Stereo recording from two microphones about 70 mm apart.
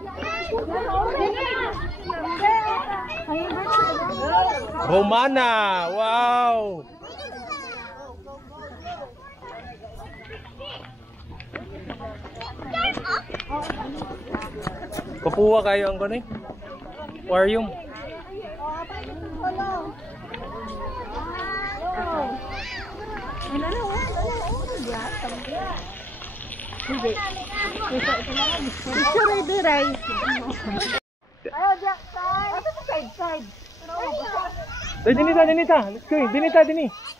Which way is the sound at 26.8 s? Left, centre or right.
Left.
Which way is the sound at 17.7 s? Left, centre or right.
Left.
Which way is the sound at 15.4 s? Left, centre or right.
Centre.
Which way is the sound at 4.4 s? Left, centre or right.
Left.